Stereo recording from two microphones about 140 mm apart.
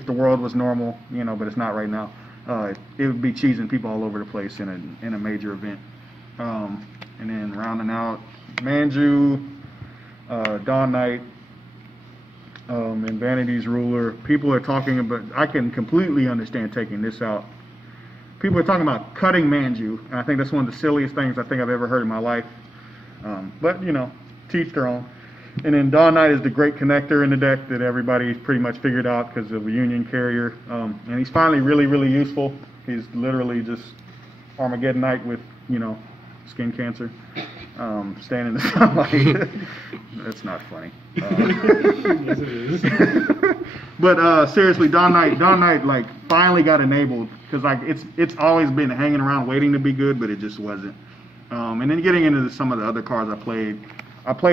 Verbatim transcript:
the world was normal, you know, but it's not right now. Uh, it would be cheesing people all over the place in a in a major event. Um, and then rounding out, Manju, uh, Dawn Knight, um, and Vanity's Ruler. People are talking about, I can completely understand taking this out. People are talking about cutting Manju, and I think that's one of the silliest things I think I've ever heard in my life. Um, but, you know, to each their own. And then Dawn Knight is the great connector in the deck that everybody's pretty much figured out because of a Union Carrier. Um, and he's finally really, really useful. He's literally just Armageddon Knight with, you know, skin cancer. Um, staying in the sunlight. That's not funny. Uh, yes, it is. But uh, seriously, Dawn Knight, Dawn Knight, like finally got enabled because like it's it's always been hanging around waiting to be good, but it just wasn't. Um, and then getting into the, some of the other cards I played, I played.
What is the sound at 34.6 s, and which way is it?
A man's voice, 10° right (ahead or behind).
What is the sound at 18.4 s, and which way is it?
A man's voice, 5° left (ahead or behind).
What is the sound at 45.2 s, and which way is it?
A man's voice, 20° right (ahead or behind).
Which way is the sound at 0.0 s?
Centre (ahead or behind).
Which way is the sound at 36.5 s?
10° right (ahead or behind).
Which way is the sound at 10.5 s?
10° right (ahead or behind).